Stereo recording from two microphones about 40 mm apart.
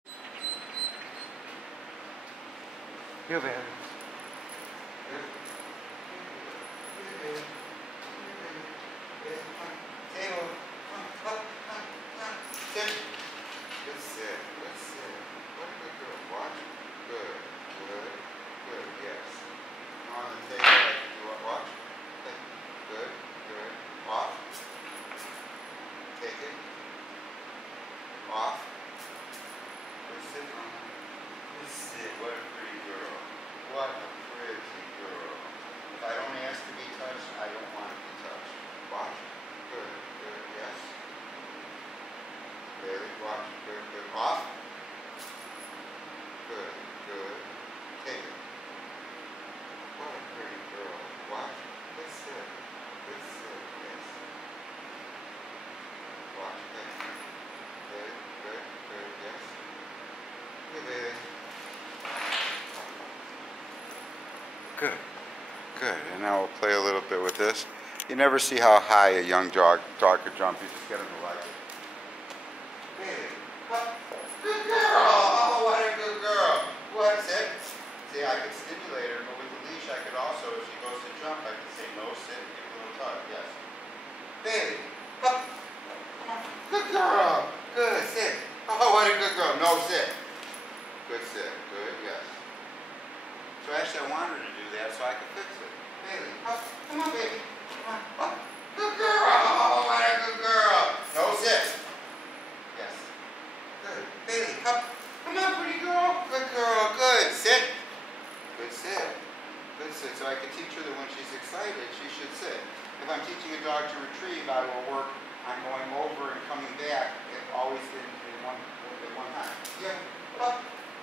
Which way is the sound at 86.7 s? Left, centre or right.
Centre.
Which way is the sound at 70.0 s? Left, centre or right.
Right.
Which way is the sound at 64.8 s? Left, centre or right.
Left.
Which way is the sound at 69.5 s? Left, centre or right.
Right.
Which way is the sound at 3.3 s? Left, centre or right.
Right.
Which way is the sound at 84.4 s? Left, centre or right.
Centre.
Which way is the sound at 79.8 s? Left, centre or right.
Centre.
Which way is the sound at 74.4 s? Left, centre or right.
Centre.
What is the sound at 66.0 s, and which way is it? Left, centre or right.
Speech, centre.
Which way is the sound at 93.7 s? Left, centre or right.
Centre.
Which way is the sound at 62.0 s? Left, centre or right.
Centre.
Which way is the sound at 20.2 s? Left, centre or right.
Centre.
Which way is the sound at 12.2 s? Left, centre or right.
Centre.